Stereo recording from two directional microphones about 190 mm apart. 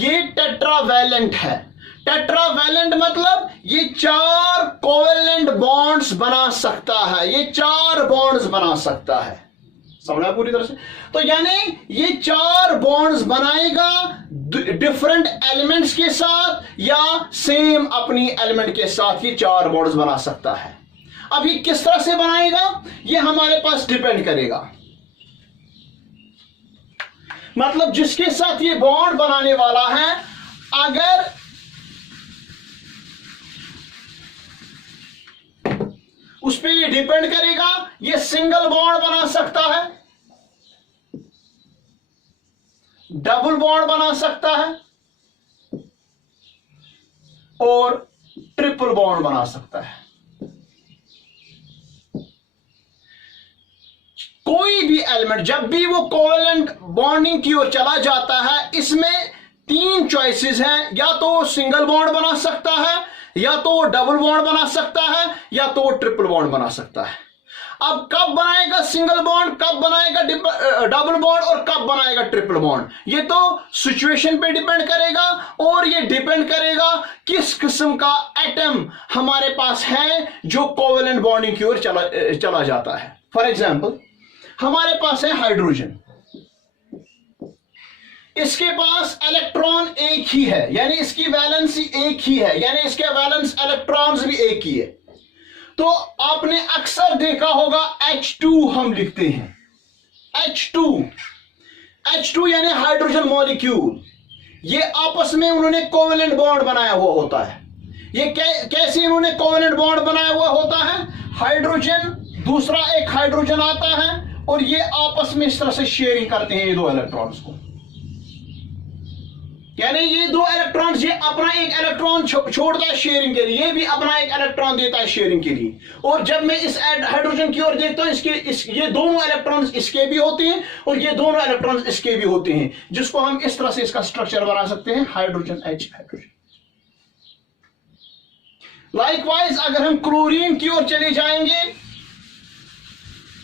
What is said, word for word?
ये टेट्रावैलेंट है। टेट्रावैलेंट मतलब ये चार कोवेलेंट बॉन्ड्स बना सकता है, ये चार बॉन्ड्स बना सकता है। समझा पूरी तरह से? तो यानी ये चार बॉन्ड्स बनाएगा डिफरेंट एलिमेंट्स के साथ या सेम अपनी एलिमेंट के साथ, ये चार बॉन्ड्स बना सकता है। अब ये किस तरह से बनाएगा ये हमारे पास डिपेंड करेगा। मतलब जिसके साथ ये बॉन्ड बनाने वाला है, अगर उस पर ये डिपेंड करेगा, ये सिंगल बॉन्ड बना सकता है, डबल बॉन्ड बना सकता है और ट्रिपल बॉन्ड बना सकता है। कोई भी एलिमेंट जब भी वो कोवेलेंट बॉन्डिंग की ओर चला जाता है, इसमें तीन चॉइसेस हैं, या तो सिंगल बॉन्ड बना सकता है, या तो डबल बॉन्ड बना सकता है, या तो ट्रिपल बॉन्ड बना सकता है। अब कब बनाएगा सिंगल बॉन्ड, कब बनाएगा डबल बॉन्ड और कब बनाएगा ट्रिपल बॉन्ड, ये तो सिचुएशन पे डिपेंड करेगा और ये डिपेंड करेगा किस किस्म का एटम हमारे पास है जो कोवेलेंट बॉन्डिंग की ओर चला चला जाता है। फॉर एग्जाम्पल हमारे पास है हाइड्रोजन, इसके पास इलेक्ट्रॉन एक ही है, यानी इसकी वैलेंसी एक ही है, यानी इसके वैलेंस इलेक्ट्रॉन्स भी एक ही है। तो आपने अक्सर देखा होगा एच टू हम लिखते हैं, एच टू एच टू यानी हाइड्रोजन मॉलिक्यूल, ये आपस में उन्होंने कोवेलेंट बॉन्ड बनाया हुआ होता है। ये कैसे इन्होंने कोवेलेंट बॉन्ड बनाया हुआ होता है, हाइड्रोजन दूसरा एक हाइड्रोजन आता है और ये आपस में इस तरह से शेयरिंग करते हैं ये दो इलेक्ट्रॉन्स को, यानी ये दो इलेक्ट्रॉन्स, ये अपना एक इलेक्ट्रॉन छोड़ता है शेयरिंग के लिए, ये भी अपना एक इलेक्ट्रॉन देता है शेयरिंग के लिए। और जब मैं इस हाइड्रोजन की ओर देखता हूं, इसके इस ये दोनों इलेक्ट्रॉन्स इसके भी होते हैं और ये दोनों इलेक्ट्रॉन्स इसके भी होते हैं, जिसको हम इस तरह से इसका स्ट्रक्चर बना सकते हैं, हाइड्रोजन एच हाइड्रोजन। लाइकवाइज अगर हम क्लोरीन की ओर चले जाएंगे,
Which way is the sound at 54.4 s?
10° left (ahead or behind).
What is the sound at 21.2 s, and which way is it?
Speech, 15° left (ahead or behind).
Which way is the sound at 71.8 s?
15° left (ahead or behind).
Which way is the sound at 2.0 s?
15° left (ahead or behind).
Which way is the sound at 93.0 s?
15° left (ahead or behind).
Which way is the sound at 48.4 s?
Centre (ahead or behind).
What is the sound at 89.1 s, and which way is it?
A man's voice, 15° left (ahead or behind).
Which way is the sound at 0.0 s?
20° left (ahead or behind).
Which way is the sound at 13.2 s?
15° left (ahead or behind).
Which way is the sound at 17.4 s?
10° left (ahead or behind).